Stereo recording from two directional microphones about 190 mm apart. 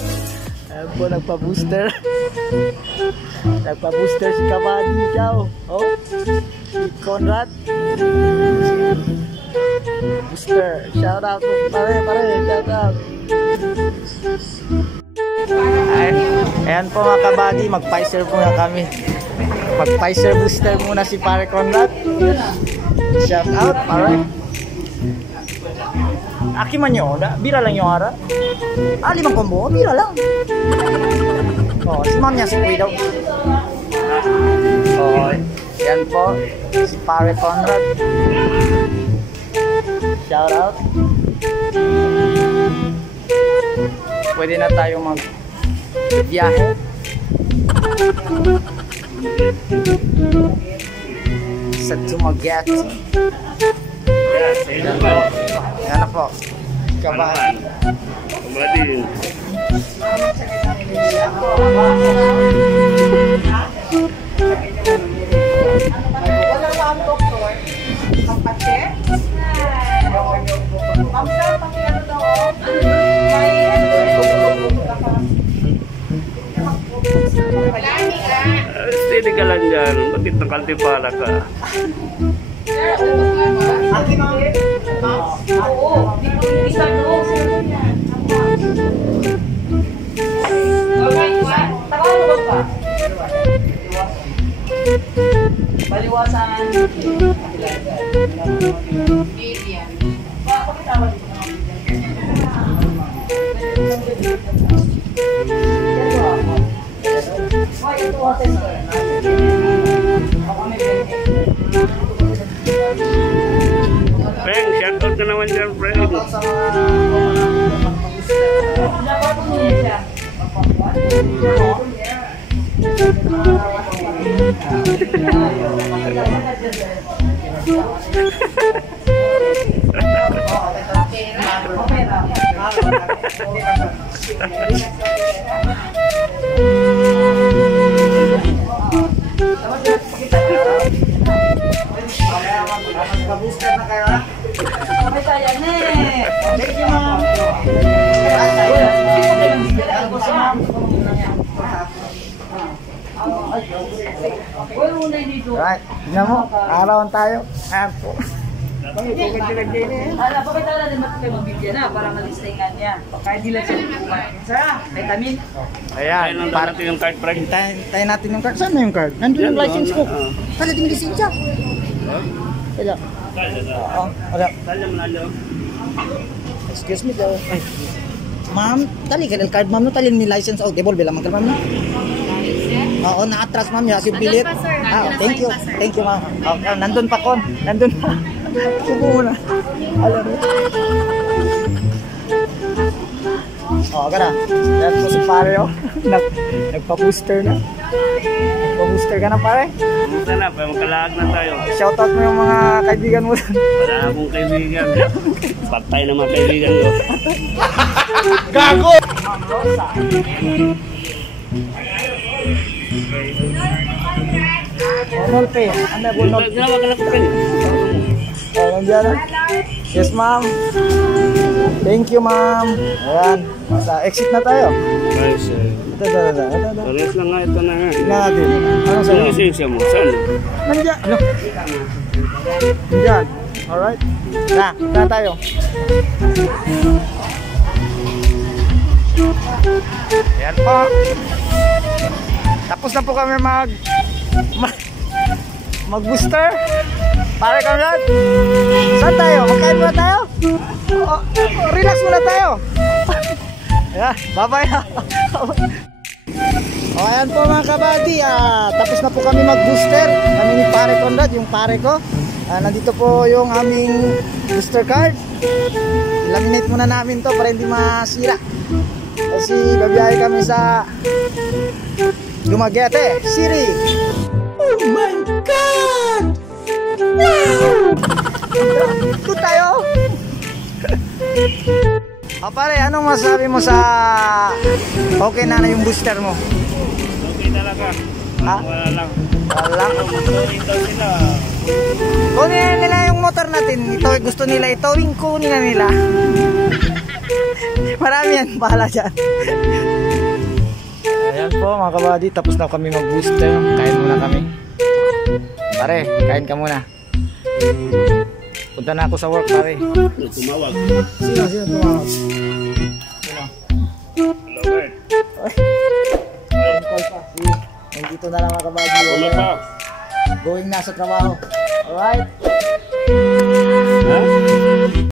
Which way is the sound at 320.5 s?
20° left (ahead or behind).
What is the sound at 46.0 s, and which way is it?
Speech, centre (ahead or behind).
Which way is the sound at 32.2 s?
15° left (ahead or behind).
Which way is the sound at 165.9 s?
5° left (ahead or behind).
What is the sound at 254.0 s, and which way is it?
Speech, centre (ahead or behind).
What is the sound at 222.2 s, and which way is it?
Speech, centre (ahead or behind).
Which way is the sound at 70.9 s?
Centre (ahead or behind).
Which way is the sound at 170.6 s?
20° left (ahead or behind).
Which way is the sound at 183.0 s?
40° left (ahead or behind).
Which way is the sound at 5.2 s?
10° right (ahead or behind).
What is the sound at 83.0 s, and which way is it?
Speech, centre (ahead or behind).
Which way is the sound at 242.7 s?
Centre (ahead or behind).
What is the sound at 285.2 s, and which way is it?
Speech, 20° left (ahead or behind).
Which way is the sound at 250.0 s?
15° left (ahead or behind).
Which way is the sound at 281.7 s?
Centre (ahead or behind).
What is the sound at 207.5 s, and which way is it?
Speech, centre (ahead or behind).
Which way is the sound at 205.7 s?
35° right (ahead or behind).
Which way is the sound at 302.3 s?
Centre (ahead or behind).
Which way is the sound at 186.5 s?
5° left (ahead or behind).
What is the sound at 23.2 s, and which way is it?
Speech, 5° right (ahead or behind).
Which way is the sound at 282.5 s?
10° left (ahead or behind).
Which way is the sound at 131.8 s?
Centre (ahead or behind).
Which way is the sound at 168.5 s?
10° left (ahead or behind).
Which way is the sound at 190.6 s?
Centre (ahead or behind).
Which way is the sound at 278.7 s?
Centre (ahead or behind).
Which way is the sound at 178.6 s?
90° left.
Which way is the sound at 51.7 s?
Centre (ahead or behind).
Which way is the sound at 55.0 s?
Centre (ahead or behind).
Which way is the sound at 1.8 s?
Centre (ahead or behind).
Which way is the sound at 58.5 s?
15° left (ahead or behind).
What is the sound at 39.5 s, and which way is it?
Music, centre (ahead or behind).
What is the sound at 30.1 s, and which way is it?
Speech, centre (ahead or behind).